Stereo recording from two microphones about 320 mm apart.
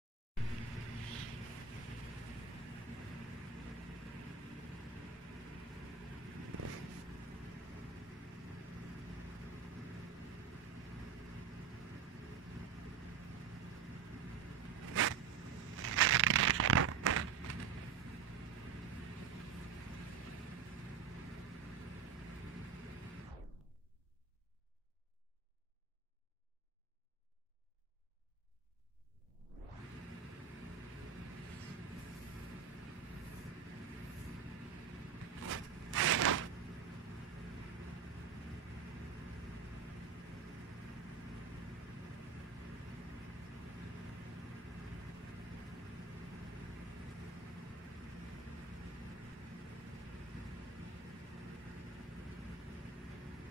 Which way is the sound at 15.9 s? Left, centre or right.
Right.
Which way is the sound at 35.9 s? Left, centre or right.
Right.